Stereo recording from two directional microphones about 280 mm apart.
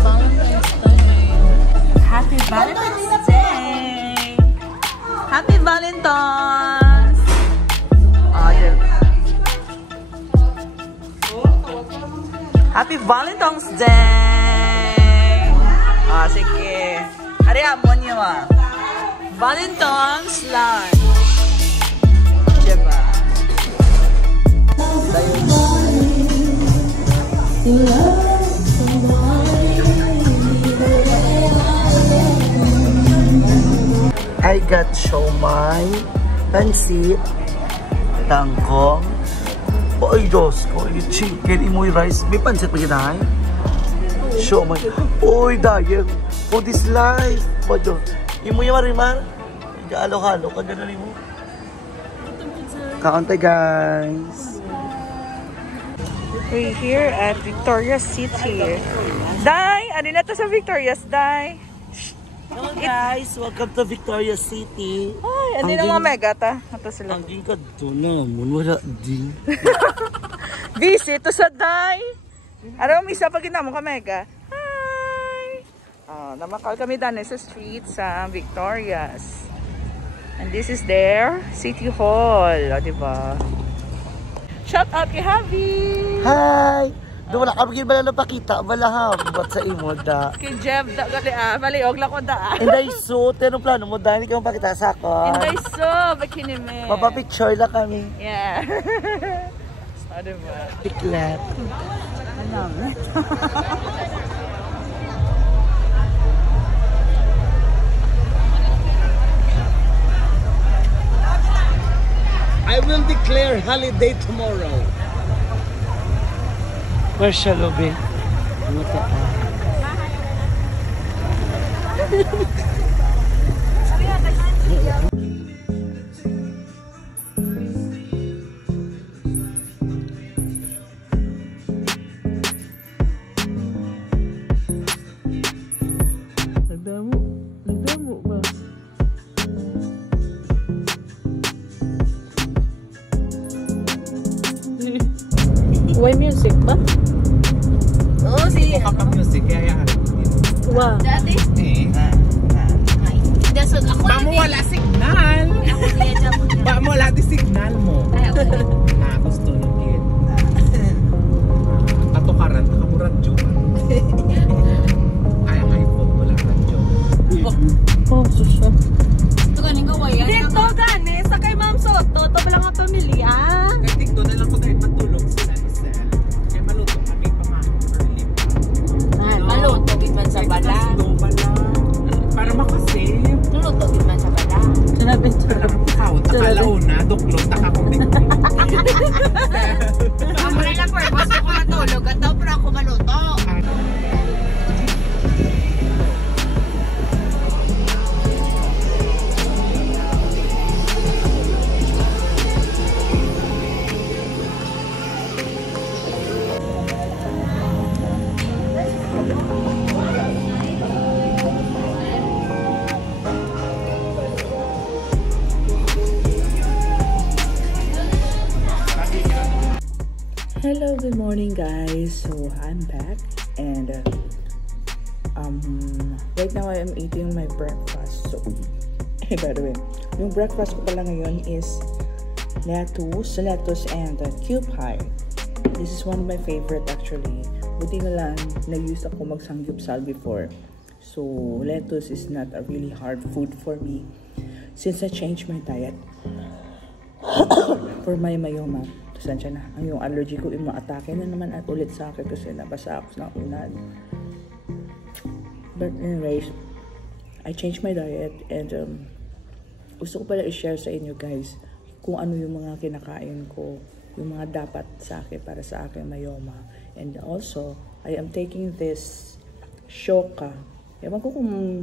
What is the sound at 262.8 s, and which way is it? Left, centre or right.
Speech, centre.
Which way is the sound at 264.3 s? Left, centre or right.
Centre.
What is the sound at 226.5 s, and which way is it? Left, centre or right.
Music, centre.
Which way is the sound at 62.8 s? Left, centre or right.
Centre.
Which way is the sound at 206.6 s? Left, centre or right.
Centre.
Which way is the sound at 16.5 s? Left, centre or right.
Centre.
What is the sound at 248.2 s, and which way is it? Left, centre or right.
Music, centre.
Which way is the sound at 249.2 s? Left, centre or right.
Centre.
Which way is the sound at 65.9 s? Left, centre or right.
Centre.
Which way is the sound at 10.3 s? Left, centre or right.
Centre.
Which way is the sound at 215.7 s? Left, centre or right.
Centre.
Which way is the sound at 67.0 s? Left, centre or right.
Left.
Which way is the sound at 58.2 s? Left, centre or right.
Right.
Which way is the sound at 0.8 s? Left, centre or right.
Centre.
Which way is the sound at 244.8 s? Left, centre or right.
Centre.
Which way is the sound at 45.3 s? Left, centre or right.
Centre.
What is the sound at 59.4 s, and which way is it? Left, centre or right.
Speech, centre.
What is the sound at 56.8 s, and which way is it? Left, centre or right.
Speech, centre.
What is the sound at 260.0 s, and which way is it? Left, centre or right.
Speech, centre.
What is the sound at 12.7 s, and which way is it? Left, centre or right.
Music, centre.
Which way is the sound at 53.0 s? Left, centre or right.
Centre.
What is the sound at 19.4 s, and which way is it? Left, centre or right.
Music, centre.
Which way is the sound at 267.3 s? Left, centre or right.
Centre.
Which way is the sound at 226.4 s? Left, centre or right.
Centre.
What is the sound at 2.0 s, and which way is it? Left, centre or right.
Music, centre.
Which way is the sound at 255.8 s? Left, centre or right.
Centre.